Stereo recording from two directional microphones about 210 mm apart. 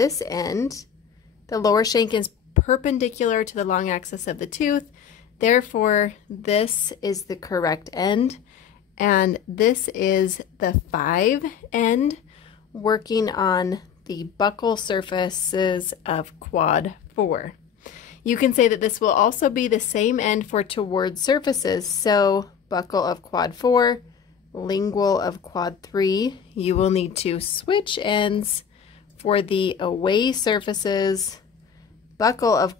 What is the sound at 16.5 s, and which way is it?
Speech, 35° left (ahead or behind).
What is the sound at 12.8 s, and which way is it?
Speech, 20° left (ahead or behind).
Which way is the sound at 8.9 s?
35° left (ahead or behind).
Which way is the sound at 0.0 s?
15° left (ahead or behind).